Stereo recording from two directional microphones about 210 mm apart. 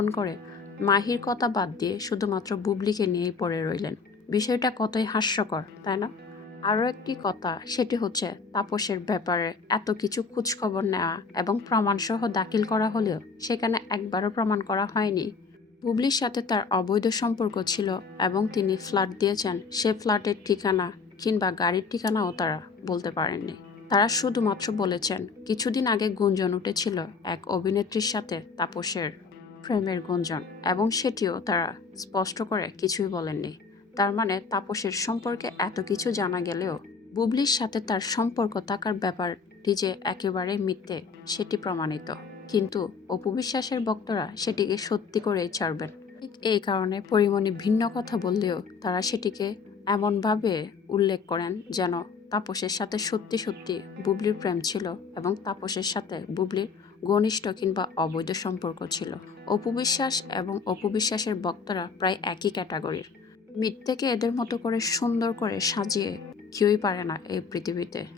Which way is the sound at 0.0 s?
15° left (ahead or behind).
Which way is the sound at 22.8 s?
20° left (ahead or behind).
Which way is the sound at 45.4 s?
15° left (ahead or behind).